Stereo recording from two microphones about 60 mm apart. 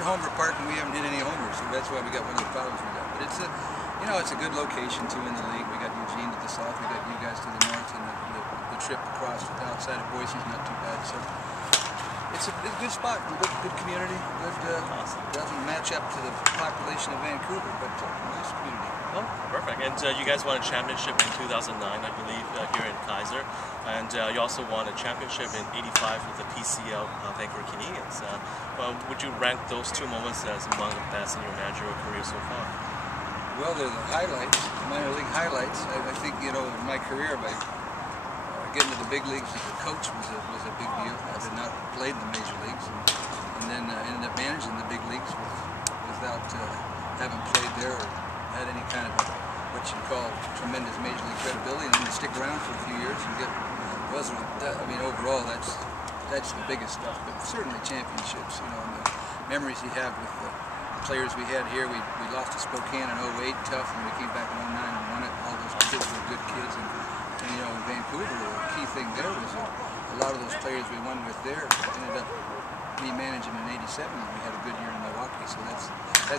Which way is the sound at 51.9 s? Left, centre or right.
Left.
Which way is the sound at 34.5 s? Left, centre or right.
Left.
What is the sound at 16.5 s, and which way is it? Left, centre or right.
Speech, left.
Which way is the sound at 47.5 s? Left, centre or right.
Left.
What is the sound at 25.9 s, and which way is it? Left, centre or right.
Speech, left.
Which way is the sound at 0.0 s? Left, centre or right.
Centre.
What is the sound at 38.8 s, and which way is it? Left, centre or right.
Speech, left.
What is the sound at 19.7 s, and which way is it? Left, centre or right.
Speech, centre.